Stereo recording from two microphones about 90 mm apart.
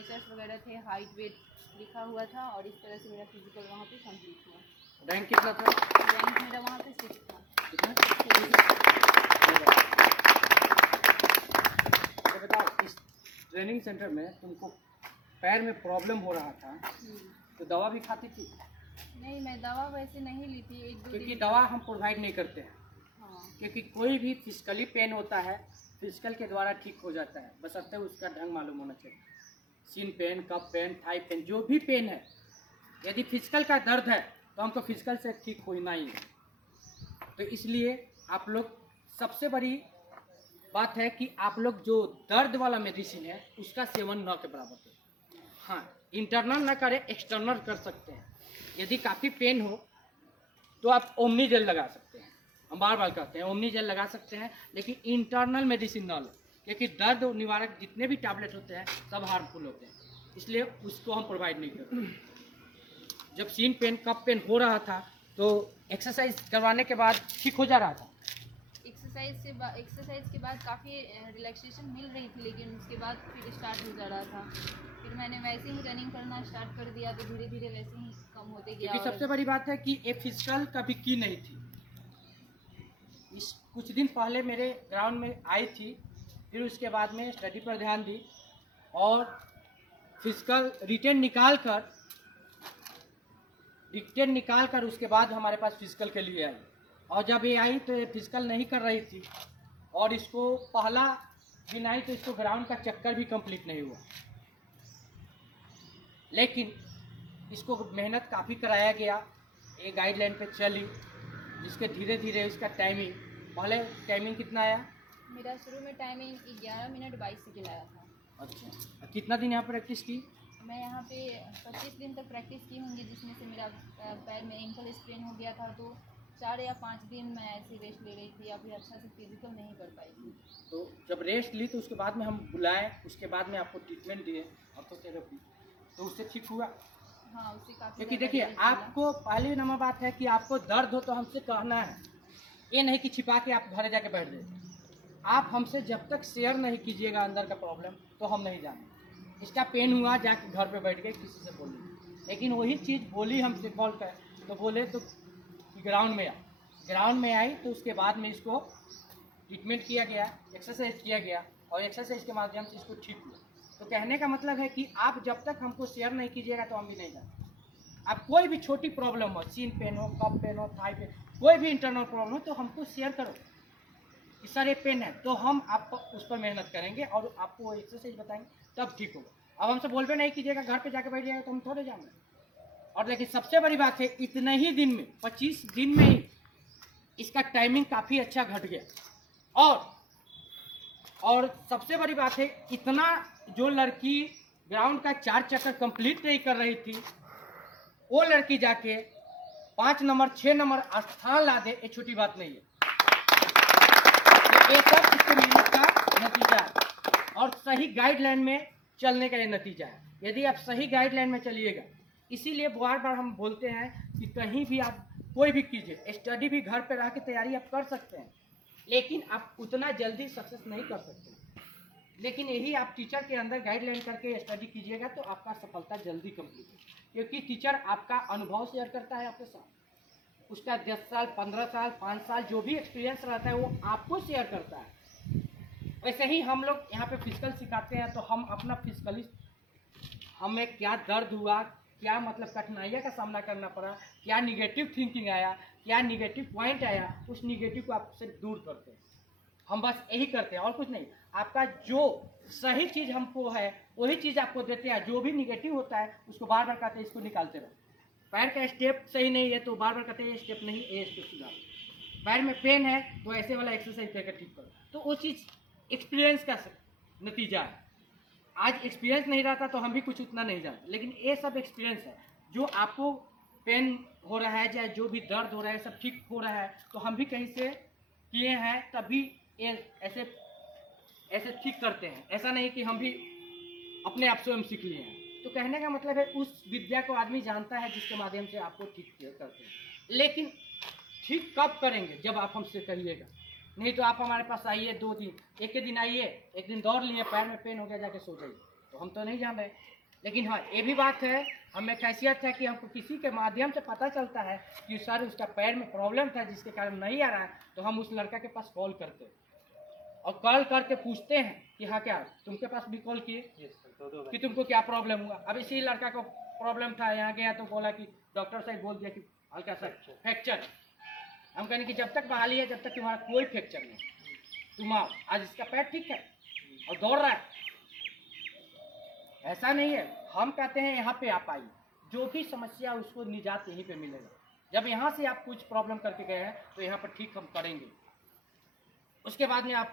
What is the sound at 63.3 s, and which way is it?
A woman's voice, 15° left (ahead or behind).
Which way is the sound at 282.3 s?
30° left (ahead or behind).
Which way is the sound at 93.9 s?
25° left (ahead or behind).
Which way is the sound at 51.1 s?
15° left (ahead or behind).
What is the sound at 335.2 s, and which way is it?
A woman's voice, 30° left (ahead or behind).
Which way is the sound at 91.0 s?
25° left (ahead or behind).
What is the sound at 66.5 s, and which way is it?
Speech, 30° left (ahead or behind).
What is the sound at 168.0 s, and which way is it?
Speech, 30° left (ahead or behind).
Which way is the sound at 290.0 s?
35° left (ahead or behind).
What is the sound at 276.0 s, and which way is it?
Speech, 15° left (ahead or behind).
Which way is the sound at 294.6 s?
50° left (ahead or behind).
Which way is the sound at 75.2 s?
35° left (ahead or behind).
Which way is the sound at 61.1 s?
15° left (ahead or behind).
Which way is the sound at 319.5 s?
35° left (ahead or behind).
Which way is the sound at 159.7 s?
35° left (ahead or behind).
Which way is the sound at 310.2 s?
35° left (ahead or behind).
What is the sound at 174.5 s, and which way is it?
Speech, 20° left (ahead or behind).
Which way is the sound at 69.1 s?
35° left (ahead or behind).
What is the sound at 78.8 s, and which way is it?
A woman's voice, 35° left (ahead or behind).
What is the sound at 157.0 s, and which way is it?
Speech, 35° left (ahead or behind).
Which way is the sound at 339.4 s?
40° left (ahead or behind).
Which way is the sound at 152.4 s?
30° left (ahead or behind).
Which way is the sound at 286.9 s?
35° left (ahead or behind).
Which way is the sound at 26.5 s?
25° left (ahead or behind).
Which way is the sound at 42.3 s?
40° left (ahead or behind).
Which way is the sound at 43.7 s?
25° left (ahead or behind).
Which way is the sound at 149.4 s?
45° left (ahead or behind).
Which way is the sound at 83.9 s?
30° left (ahead or behind).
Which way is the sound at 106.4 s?
35° right (ahead or behind).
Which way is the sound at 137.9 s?
25° left (ahead or behind).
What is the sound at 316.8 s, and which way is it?
A man's voice, 25° right (ahead or behind).